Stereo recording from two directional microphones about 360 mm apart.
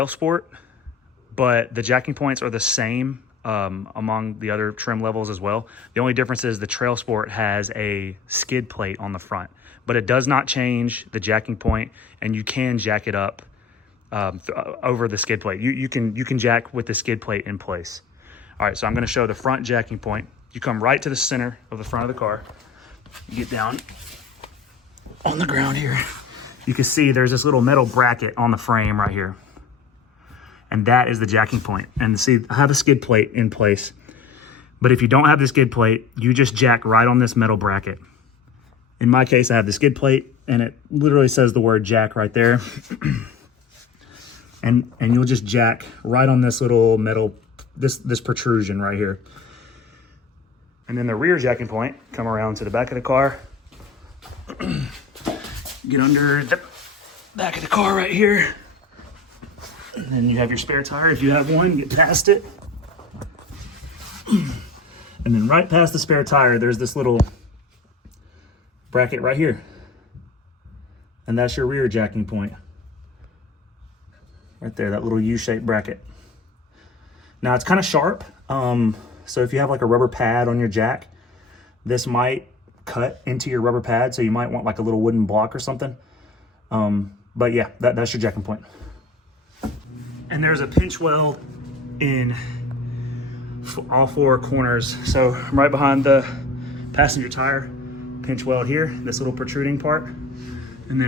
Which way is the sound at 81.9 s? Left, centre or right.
Centre.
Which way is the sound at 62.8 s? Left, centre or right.
Centre.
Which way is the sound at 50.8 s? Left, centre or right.
Centre.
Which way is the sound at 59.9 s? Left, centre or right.
Right.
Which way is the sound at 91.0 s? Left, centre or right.
Right.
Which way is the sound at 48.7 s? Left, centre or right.
Right.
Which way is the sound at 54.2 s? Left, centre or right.
Centre.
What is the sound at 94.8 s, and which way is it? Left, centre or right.
Speech, centre.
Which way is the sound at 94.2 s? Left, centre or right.
Right.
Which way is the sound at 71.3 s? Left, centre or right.
Centre.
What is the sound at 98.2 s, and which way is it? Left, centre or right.
Speech, centre.